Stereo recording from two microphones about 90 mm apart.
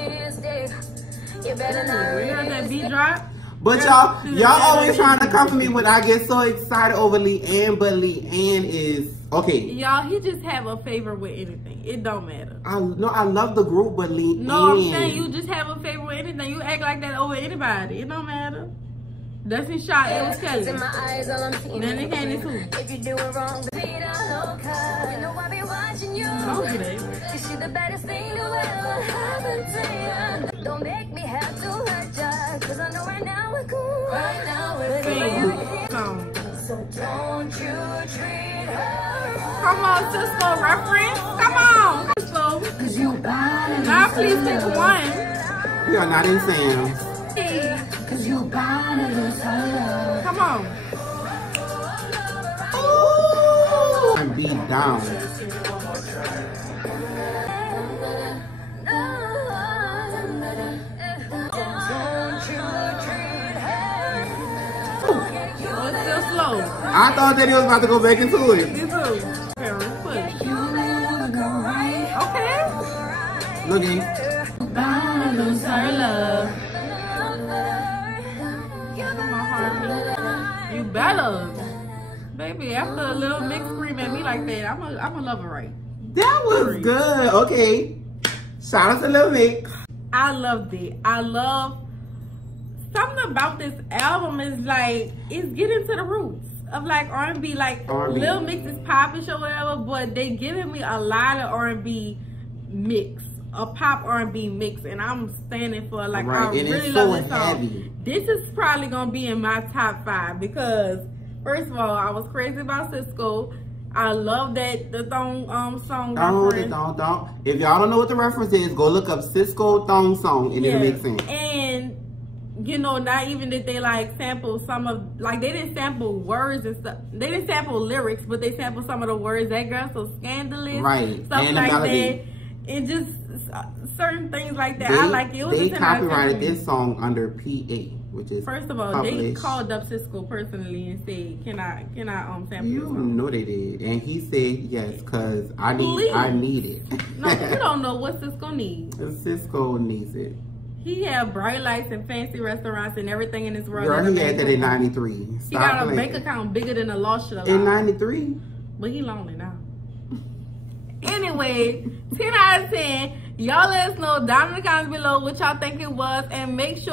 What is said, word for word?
You better not. We heard that beat drop. But y'all, y'all always trying to come for me when I get so excited over Leanne, but Leanne is okay. Y'all, he just have a favor with anything. It don't matter. I no, I love the group, but Leanne. No, I'm saying you just have a favor with anything. You act like that over anybody. It don't matter. Dustin shot. It was Kelly. In my eyes, all I'm seeing. Then it came too. If you do it wrong, beat out loca. You know I be watching you. Don't do that. Is she the baddest thing to ever happen to you? Don't make me have to hurt ya, cause I know right now we're cool. Right now we're cool. So don't you treat her. Come on, Cisco reference. Come on, Cisco. Cause you bad. Now please pick one. We are not in Sam's. Cause you bound to lose her. Come on. Ooh. I'm beat down. Oh, it's still slow. I thought that he was about to go back into it. Me too. Okay, push. Okay. Looking. Bound to lose her love. You better. Baby, after a little mix scream at me like that, I'm a, I'm a lover, right? That was Three. good. Okay. Shout out to Lil Mix. I loved it. I love something about this album is like, it's getting to the roots of like R and B. Like R and B. Lil Mix is popish or whatever, but they giving me a lot of R and B mix. A pop R and B mix, and I'm standing for like right. I and really love so this song. Heavy. This is probably gonna be in my top five because first of all, I was crazy about Cisco. I love that the thong um song oh, reference. The thong thong. If y'all don't know what the reference is, go look up Cisco thong song and yes. it'll make sense. And you know, not even that they like sample some of like they didn't sample words and stuff. They didn't sample lyrics, but they sampled some of the words. That girl so scandalous, right? Stuff and like that. And just certain things like that. They, I like it. It was they copyrighted this song under P A, which is first of all, published. They called up Cisco personally and said, "Can I, can I um sample you?" You know they did, and he said yes, cause I need, Please. I need it. No, you don't know what Cisco needs. Cisco needs it. He had bright lights and fancy restaurants and everything in this world. Girl, he had that in ninety-three. Stop he got playing. a bank account bigger than a law should allow. In ninety-three, but he lonely now. Anyway, ten out of ten. Y'all let us know down in the comments below what y'all think it was, and make sure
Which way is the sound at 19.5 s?
15° right (ahead or behind).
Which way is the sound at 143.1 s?
40° left (ahead or behind).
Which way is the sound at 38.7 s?
15° right (ahead or behind).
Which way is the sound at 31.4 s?
15° right (ahead or behind).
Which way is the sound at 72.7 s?
5° right (ahead or behind).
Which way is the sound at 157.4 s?
40° left (ahead or behind).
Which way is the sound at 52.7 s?
45° left (ahead or behind).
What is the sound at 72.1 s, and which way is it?
Music, 15° right (ahead or behind).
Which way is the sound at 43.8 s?
10° right (ahead or behind).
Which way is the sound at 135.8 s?
50° left (ahead or behind).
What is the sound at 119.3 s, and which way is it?
A woman's voice, 45° left (ahead or behind).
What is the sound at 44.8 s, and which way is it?
Music, 15° right (ahead or behind).